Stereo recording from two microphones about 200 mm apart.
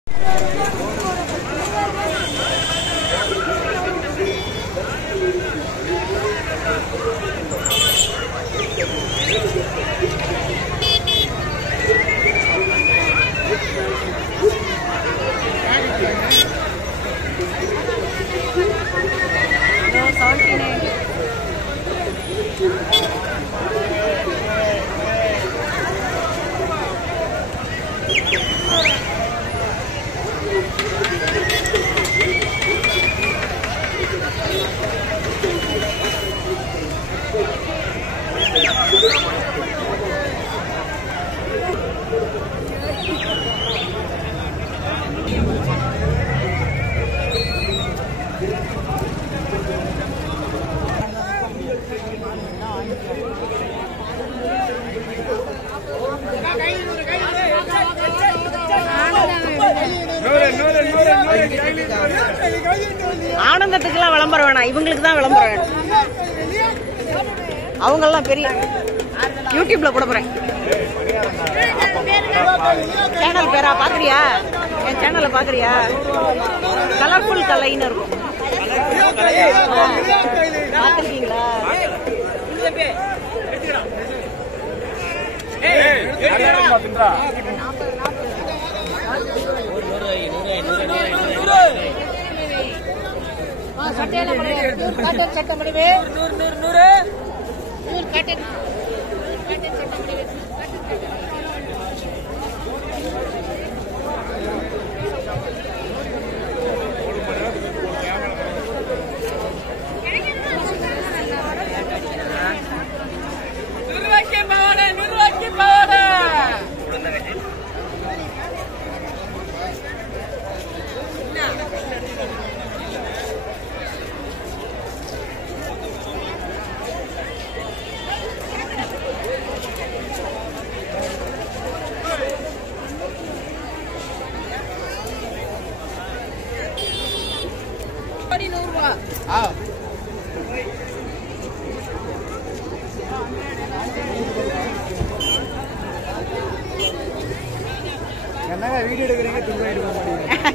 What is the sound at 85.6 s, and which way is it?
A man's voice, 65° right (ahead or behind).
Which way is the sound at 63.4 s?
5° left (ahead or behind).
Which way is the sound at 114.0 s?
65° right (ahead or behind).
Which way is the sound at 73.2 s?
Centre (ahead or behind).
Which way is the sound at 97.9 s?
50° right (ahead or behind).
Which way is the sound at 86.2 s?
60° right (ahead or behind).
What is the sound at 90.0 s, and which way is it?
Speech, 25° right (ahead or behind).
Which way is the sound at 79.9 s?
55° right (ahead or behind).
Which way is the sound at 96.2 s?
60° right (ahead or behind).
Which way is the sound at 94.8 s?
20° right (ahead or behind).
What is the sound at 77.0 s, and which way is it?
Speech, 10° left (ahead or behind).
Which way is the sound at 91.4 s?
25° left (ahead or behind).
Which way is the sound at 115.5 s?
Centre (ahead or behind).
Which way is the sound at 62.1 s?
50° left (ahead or behind).